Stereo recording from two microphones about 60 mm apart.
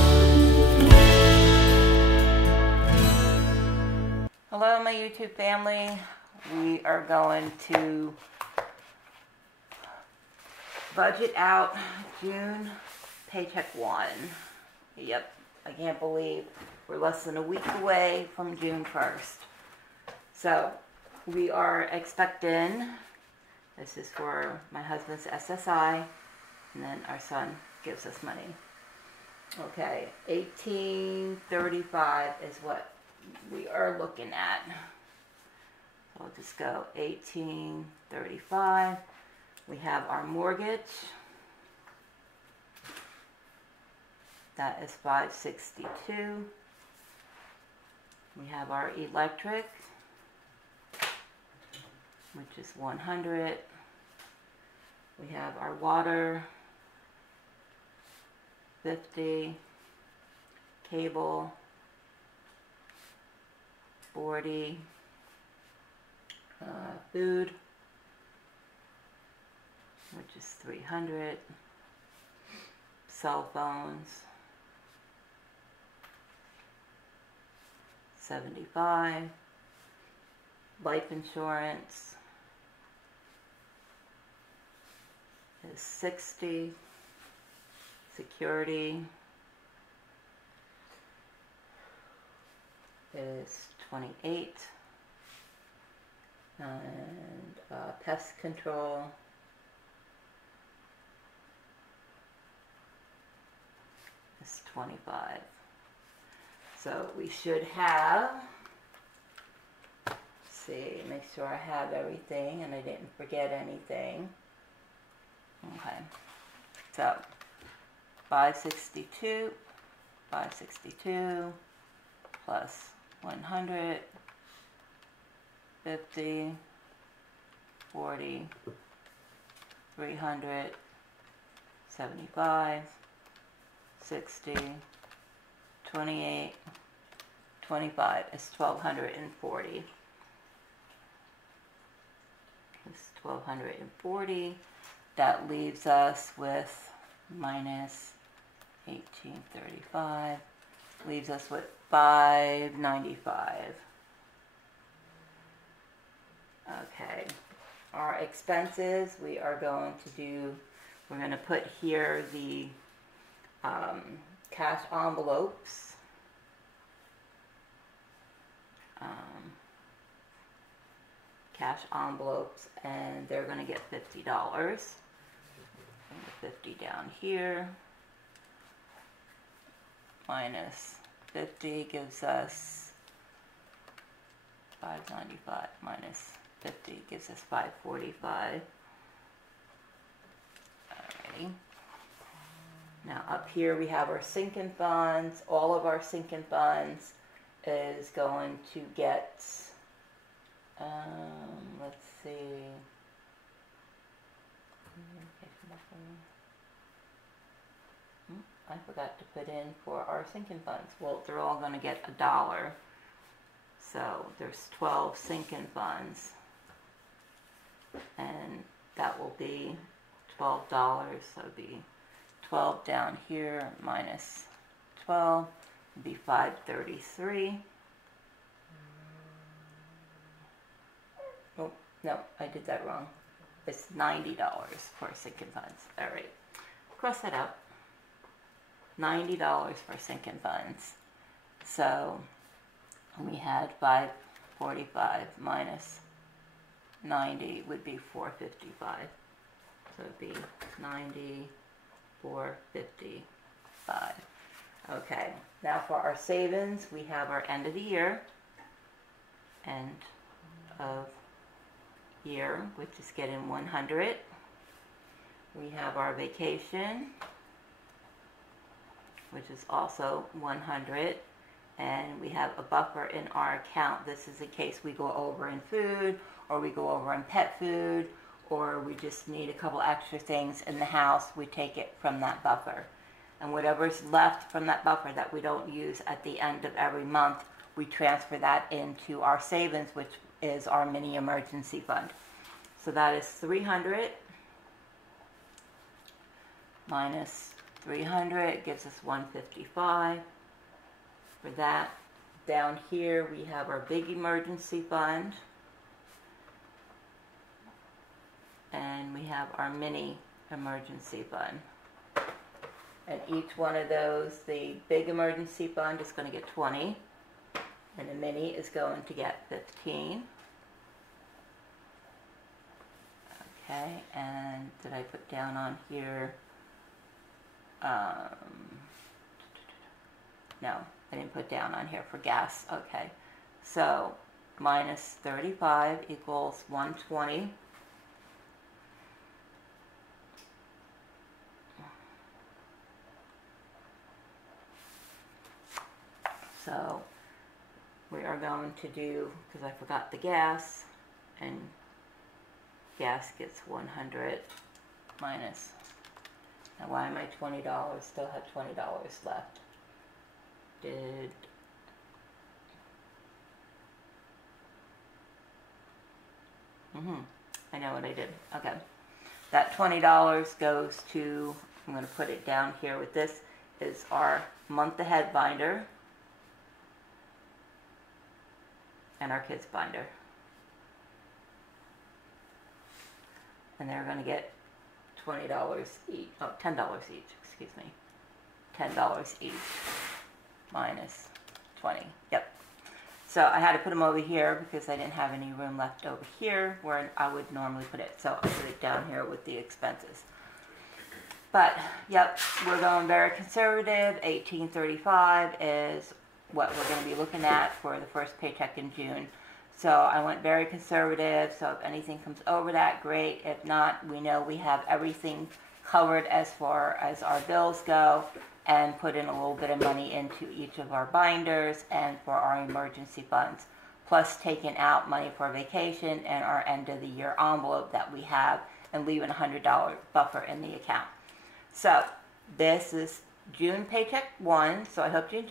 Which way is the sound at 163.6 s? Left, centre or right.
Right.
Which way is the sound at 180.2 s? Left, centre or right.
Right.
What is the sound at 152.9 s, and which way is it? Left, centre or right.
Speech, right.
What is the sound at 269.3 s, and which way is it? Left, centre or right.
Speech, right.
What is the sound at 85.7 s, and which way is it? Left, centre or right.
Speech, right.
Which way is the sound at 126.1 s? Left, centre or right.
Right.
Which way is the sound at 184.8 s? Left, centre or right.
Right.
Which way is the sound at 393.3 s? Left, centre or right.
Right.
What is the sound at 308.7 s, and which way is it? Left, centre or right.
Speech, right.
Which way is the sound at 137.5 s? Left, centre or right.
Right.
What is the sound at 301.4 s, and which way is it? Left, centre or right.
Speech, right.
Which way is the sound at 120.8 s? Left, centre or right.
Right.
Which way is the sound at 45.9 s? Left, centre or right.
Right.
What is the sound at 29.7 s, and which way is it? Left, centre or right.
Speech, right.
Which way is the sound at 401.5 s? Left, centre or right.
Right.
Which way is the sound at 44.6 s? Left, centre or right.
Right.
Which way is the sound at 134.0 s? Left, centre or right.
Right.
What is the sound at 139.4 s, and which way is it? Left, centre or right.
Speech, centre.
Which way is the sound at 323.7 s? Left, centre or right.
Right.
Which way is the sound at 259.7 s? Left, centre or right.
Right.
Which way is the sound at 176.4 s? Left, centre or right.
Right.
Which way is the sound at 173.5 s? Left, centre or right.
Right.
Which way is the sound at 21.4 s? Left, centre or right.
Right.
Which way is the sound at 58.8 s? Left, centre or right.
Right.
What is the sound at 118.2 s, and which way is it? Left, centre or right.
Speech, right.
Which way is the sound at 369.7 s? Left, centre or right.
Right.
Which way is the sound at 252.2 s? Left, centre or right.
Right.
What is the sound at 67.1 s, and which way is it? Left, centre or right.
Speech, right.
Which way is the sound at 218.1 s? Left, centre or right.
Right.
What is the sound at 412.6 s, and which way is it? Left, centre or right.
Speech, right.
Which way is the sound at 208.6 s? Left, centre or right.
Right.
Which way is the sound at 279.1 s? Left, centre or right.
Right.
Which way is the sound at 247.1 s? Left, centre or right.
Right.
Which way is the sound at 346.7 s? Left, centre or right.
Right.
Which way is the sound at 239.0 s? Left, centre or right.
Right.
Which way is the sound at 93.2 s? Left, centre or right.
Right.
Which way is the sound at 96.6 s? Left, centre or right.
Right.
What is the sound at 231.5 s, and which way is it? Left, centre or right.
Speech, right.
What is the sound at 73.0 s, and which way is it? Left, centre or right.
Speech, right.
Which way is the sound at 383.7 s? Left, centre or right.
Right.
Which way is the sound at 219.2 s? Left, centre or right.
Right.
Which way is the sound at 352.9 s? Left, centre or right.
Right.